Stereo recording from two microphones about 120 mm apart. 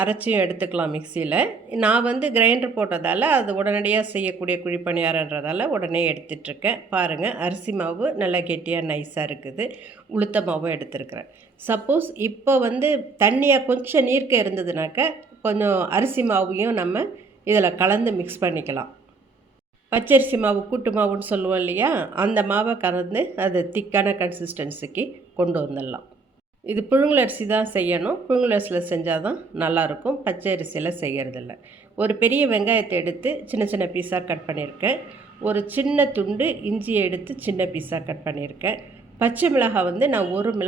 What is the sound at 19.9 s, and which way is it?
A woman's voice, 15° right (ahead or behind).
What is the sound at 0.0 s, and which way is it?
A woman's voice, 15° right (ahead or behind).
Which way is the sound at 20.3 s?
15° right (ahead or behind).